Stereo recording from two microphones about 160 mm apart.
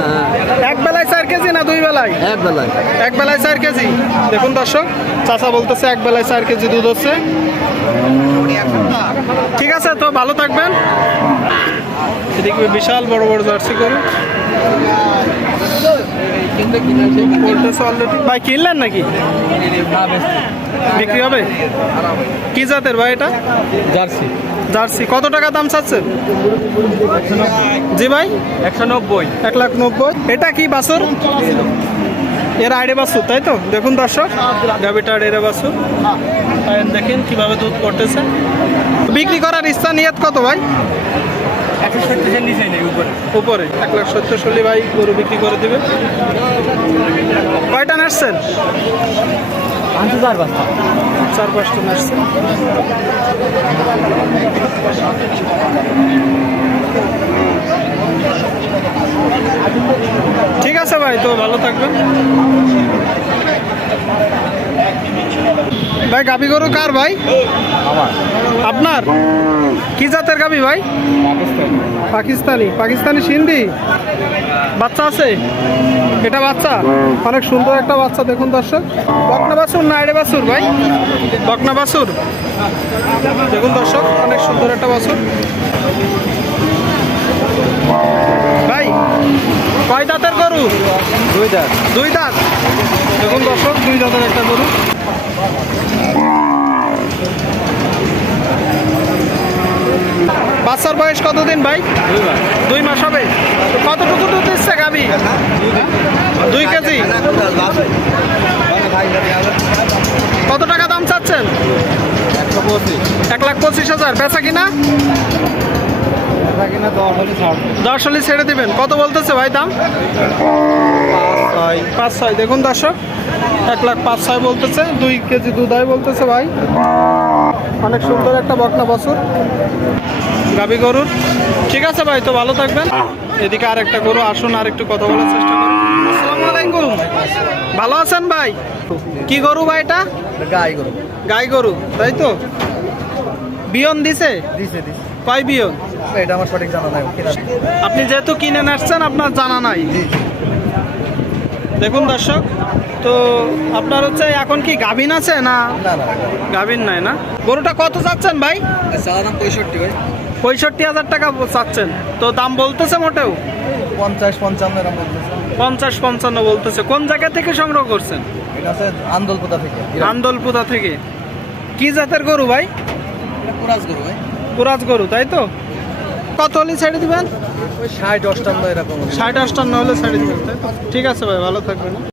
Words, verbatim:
এক বেলায় চার কেজি না দুই বেলায়? এক বেলায়। এক বেলায় চার কেজি। দেখুন দর্শক, চাচা বলতেছে এক বেলায় চার কেজি দুধ হচ্ছে। ঠিক আছে, তো ভালো থাকবেন। এদিকে বিশাল বড় বড় জার্সি গরু ভাই কিনলেন নাকি? বিক্রি হবে? কি জাতের ভাই এটা? জার্সি। জার্সি। কত টাকা দাম চাচ্ছে? জি ভাই, একশো নব্বই। এক লাখ নব্বই। এটা কি বাছুর? এর আইডে বাছুর, তাই তো? দেখুন দর্শক, গাবিটা আইডে বাছুর। দেখেন কিভাবে দুধ করতেছে। বিক্রি করার ইচ্ছা নিয়ত কত ভাই? উপরে এক লাখ সত্তর চল্লিশ ভাই গরু বিক্রি করে দিবে। কয়টা নাচছেন? চার পাঁচটা নাচছেন। ঠিক আছে ভাই, তো ভালো থাকবেন ভাই। গাভী গরু কার ভাই? আপনার? কি জাতের গাভী ভাই? পাকিস্তানি। পাকিস্তানি সিন্ধি। বাচ্চা আছে? এটা বাচ্চা, অনেক সুন্দর একটা বাচ্চা। দেখুন দর্শক, বকনা বাছুর না আইডে বাছুর ভাই? বকনা বাছুর। দেখুন দর্শক, অনেক সুন্দর একটা বাছুর ভাই। কয় দাঁতের গরু? দুই দাঁত। দুই দাঁত। দেখুন দর্শক, দুই দাঁতের একটা গরু। বাচ্চার বয়স কতদিন ভাই? দুই মাস হবে। কতটুকু দুধ দিচ্ছে গাভী? দুই কেজি। কত টাকা দাম চাচ্ছেন? এক লাখ পঁচিশ হাজার। বেচা কিনা? দশ হলে ছেড়ে দিবেন। কত বলতেছে ভাই দাম? পাঁচ ছয়। দেখুন দর্শক, এক লাখ পাঁচ ছয় বলতেছে। দুই কেজি দুধ হয় বলতেছে ভাই। অনেক সুন্দর একটা বকনা বাছুর গাভী গরুর। ঠিক আছে ভাই, তো ভালো থাকবেন। এদিকে আর একটা গরু, আসুন আর একটু কথা বলার চেষ্টা করুন। আসসালামু আলাইকুম। ভালো আছেন ভাই? কি গরু ভাই এটা? গাই গরু। গাই গরু, তাই তো? বিয়ন দিছে? দিছে দিছে। কয় বিয়ন? এটা আমার সঠিক জানা নাই। আপনি যেহেতু কিনে আসছেন, আপনার জানা নাই। দেখুন দর্শক, তো আপনার হচ্ছে এখন কি গাভিন আছে না? গাভিন নাই না। গরুটা কত চাচ্ছেন ভাই? পঁয়ষট্টি ভাই। পঁয়ষট্টি হাজার টাকা চাচ্ছেন। তো দাম বলতেছে মোটেও? পঞ্চাশ পঞ্চান্ন। পঞ্চাশ পঞ্চান্ন বলতেছে। কোন জায়গা থেকে সংগ্রহ করছেন? এটা আছে আন্দোলপুতা থেকে। আন্দোলপুতা থেকে। কি জাতের গরু ভাই? কুরাজ গরু ভাই। কুরাজ গরু, তাই তো? কত হলে ছেড়ে দিবেন? ষাট অষ্টান্ন এরকম। ষাট অষ্টান্ন হলে ছেড়ে দিবেন, তাই তো? ঠিক আছে ভাই, ভালো থাকবেন।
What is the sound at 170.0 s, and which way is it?
Speech, 10° left (ahead or behind).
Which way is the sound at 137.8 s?
5° left (ahead or behind).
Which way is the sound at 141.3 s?
Centre (ahead or behind).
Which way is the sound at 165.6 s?
10° left (ahead or behind).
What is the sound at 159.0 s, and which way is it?
Speech, 90° left.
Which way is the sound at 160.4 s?
15° left (ahead or behind).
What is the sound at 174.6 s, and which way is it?
Speech, 10° left (ahead or behind).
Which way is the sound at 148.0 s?
10° left (ahead or behind).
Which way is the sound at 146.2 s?
10° left (ahead or behind).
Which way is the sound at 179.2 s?
Centre (ahead or behind).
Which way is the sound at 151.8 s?
5° left (ahead or behind).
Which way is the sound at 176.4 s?
Centre (ahead or behind).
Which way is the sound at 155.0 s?
25° left (ahead or behind).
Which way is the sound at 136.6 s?
10° left (ahead or behind).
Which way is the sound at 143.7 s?
10° left (ahead or behind).